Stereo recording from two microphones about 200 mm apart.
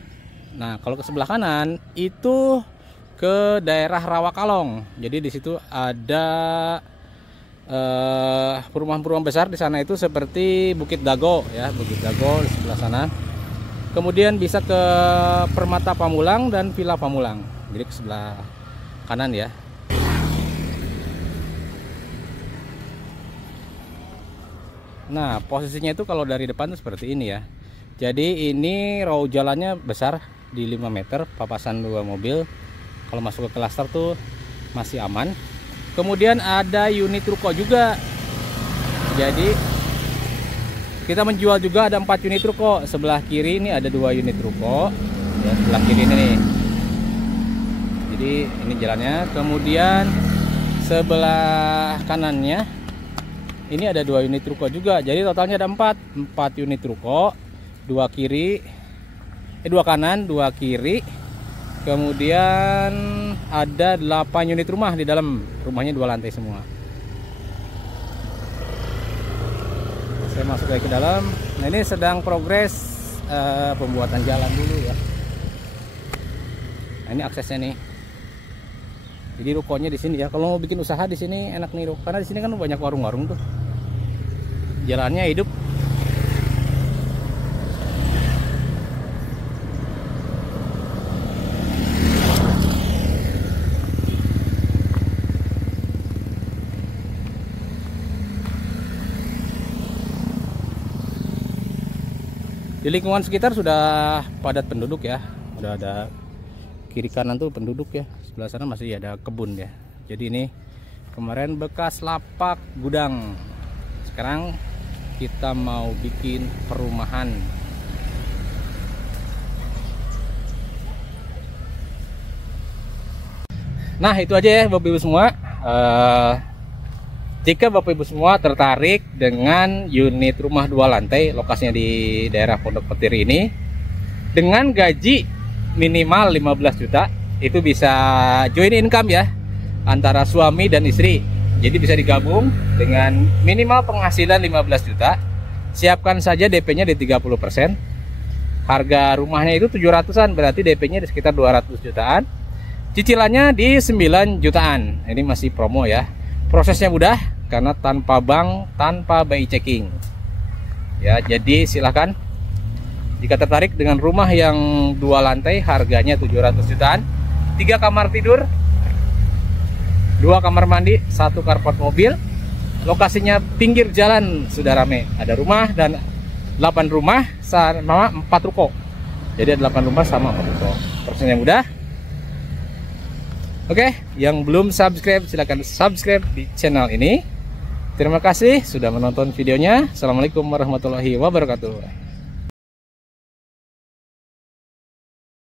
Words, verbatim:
Nah, kalau ke sebelah kanan itu ke daerah Rawakalong. Jadi di situ ada perumahan-perumahan besar di sana itu seperti Bukit Dago ya, Bukit Dago di sebelah sana. Kemudian bisa ke Permata Pamulang dan Villa Pamulang. Jadi ke sebelah kanan ya. Nah, posisinya itu kalau dari depan tuh seperti ini ya. Jadi ini row jalannya besar di lima meter, papasan dua mobil. Kalau masuk ke klaster tuh masih aman. Kemudian ada unit ruko juga. Jadi kita menjual juga, ada empat unit ruko. Sebelah kiri ini ada dua unit ruko. Ya, sebelah kiri ini nih. Jadi ini jalannya. Kemudian sebelah kanannya ini ada dua unit ruko juga. Jadi totalnya ada empat, empat unit ruko. Dua kiri, eh dua kanan, dua kiri. Kemudian ada delapan unit rumah di dalam. Rumahnya dua lantai semua. Saya masuk lagi ke dalam. Nah, ini sedang progres uh, pembuatan jalan dulu ya. Nah, ini aksesnya nih. Jadi rukonya di sini ya. Kalau mau bikin usaha di sini enak nih, karena di sini kan banyak warung-warung tuh. Jalannya hidup. Di lingkungan sekitar sudah padat penduduk ya. Udah ada kiri kanan tuh penduduk ya. Sebelah sana masih ada kebun ya. Jadi ini kemarin bekas lapak gudang. Sekarang kita mau bikin perumahan. Nah, itu aja ya Bapak Ibu semua. Uh, Jika Bapak Ibu semua tertarik dengan unit rumah dua lantai, lokasinya di daerah Pondok Petir ini, dengan gaji minimal lima belas juta, itu bisa joint income ya, antara suami dan istri. Jadi bisa digabung dengan minimal penghasilan lima belas juta. Siapkan saja D P-nya di tiga puluh persen. Harga rumahnya itu tujuh ratusan, berarti D P-nya di sekitar dua ratus jutaan. Cicilannya di sembilan jutaan. Ini masih promo ya. Prosesnya mudah karena tanpa bank, tanpa B I checking. Ya, jadi silakan jika tertarik dengan rumah yang dua lantai, harganya tujuh ratus jutaan, tiga kamar tidur, dua kamar mandi, satu carport mobil. Lokasinya pinggir jalan, sudah rame. Ada rumah dan delapan rumah sama empat ruko. Jadi ada delapan rumah sama empat ruko. Prosesnya mudah. Oke, yang belum subscribe silahkan subscribe di channel ini. Terima kasih sudah menonton videonya. Assalamualaikum warahmatullahi wabarakatuh.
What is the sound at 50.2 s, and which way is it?
Vehicle, 20° right (ahead or behind).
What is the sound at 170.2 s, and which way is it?
Speech, 5° left (ahead or behind).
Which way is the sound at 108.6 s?
5° left (ahead or behind).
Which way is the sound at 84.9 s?
Centre (ahead or behind).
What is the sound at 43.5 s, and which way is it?
Speech, 5° left (ahead or behind).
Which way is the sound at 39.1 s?
Centre (ahead or behind).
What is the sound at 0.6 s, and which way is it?
Speech, centre (ahead or behind).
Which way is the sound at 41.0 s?
10° left (ahead or behind).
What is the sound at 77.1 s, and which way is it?
Speech, 10° left (ahead or behind).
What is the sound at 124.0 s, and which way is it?
Speech, centre (ahead or behind).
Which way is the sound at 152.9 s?
Centre (ahead or behind).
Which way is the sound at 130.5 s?
Centre (ahead or behind).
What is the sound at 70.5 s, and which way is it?
Speech, 15° left (ahead or behind).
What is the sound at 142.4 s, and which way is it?
Speech, 55° right (ahead or behind).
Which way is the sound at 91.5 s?
35° left (ahead or behind).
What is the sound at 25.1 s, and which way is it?
Speech, 10° left (ahead or behind).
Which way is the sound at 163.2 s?
Centre (ahead or behind).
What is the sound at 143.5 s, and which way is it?
Speech, centre (ahead or behind).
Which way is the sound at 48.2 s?
5° left (ahead or behind).